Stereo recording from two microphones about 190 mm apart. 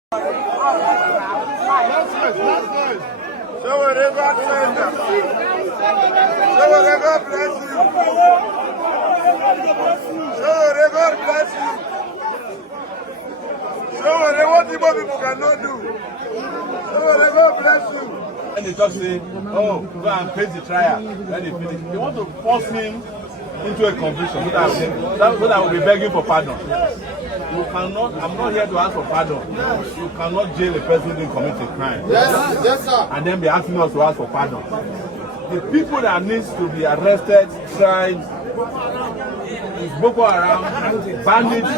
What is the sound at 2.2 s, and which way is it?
Speech, 55° right (ahead or behind).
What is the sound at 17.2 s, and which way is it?
Speech, 25° left (ahead or behind).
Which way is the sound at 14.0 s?
10° right (ahead or behind).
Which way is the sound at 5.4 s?
60° right (ahead or behind).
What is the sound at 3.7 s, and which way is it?
Speech, 25° right (ahead or behind).